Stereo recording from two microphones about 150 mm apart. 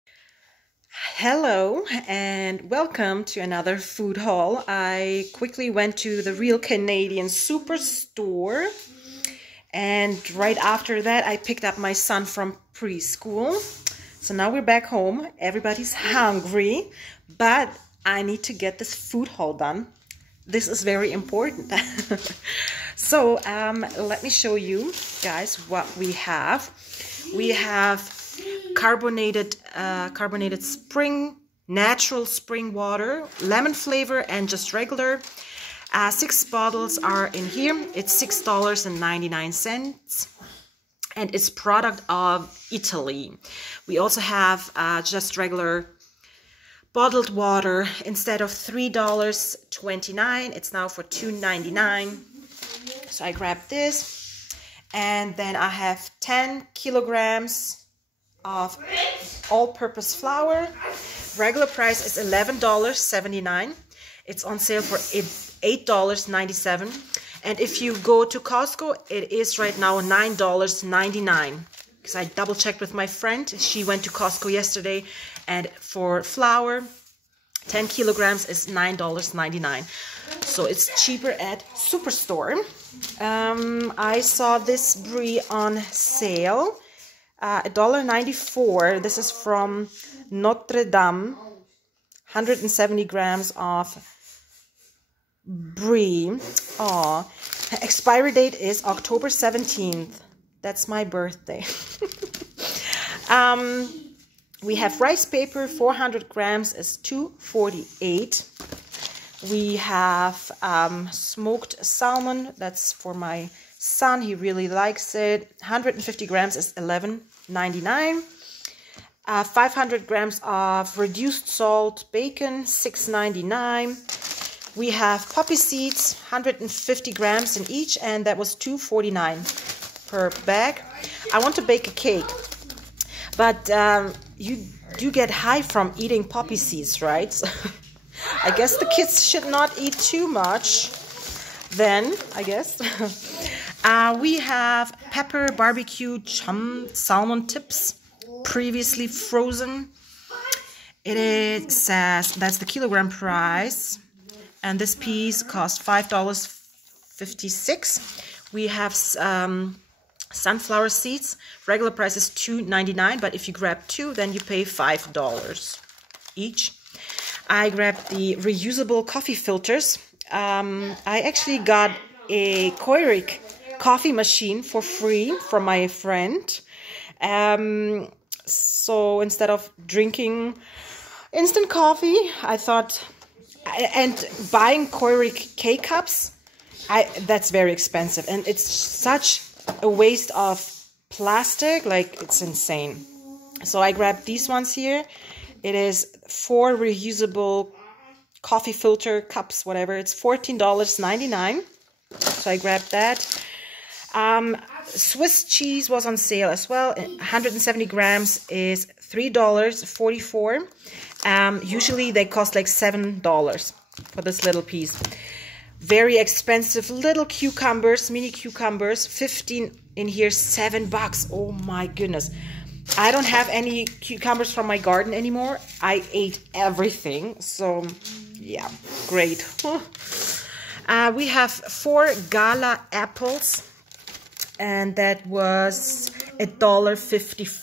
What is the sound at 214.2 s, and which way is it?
Speech, 5° right (ahead or behind).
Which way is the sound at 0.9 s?
5° right (ahead or behind).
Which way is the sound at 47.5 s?
Centre (ahead or behind).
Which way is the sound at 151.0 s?
Centre (ahead or behind).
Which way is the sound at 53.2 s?
5° right (ahead or behind).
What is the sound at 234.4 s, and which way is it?
Speech, 15° right (ahead or behind).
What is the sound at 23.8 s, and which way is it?
Speech, 5° right (ahead or behind).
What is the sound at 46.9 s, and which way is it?
Speech, centre (ahead or behind).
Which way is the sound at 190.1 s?
5° right (ahead or behind).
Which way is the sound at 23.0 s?
10° right (ahead or behind).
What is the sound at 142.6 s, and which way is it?
A woman's voice, 5° right (ahead or behind).